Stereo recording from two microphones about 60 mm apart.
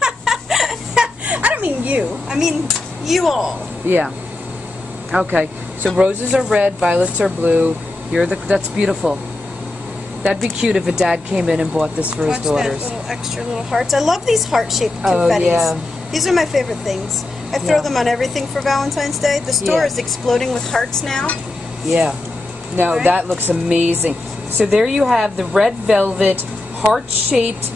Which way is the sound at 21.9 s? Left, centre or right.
Centre.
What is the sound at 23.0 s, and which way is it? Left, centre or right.
Speech, right.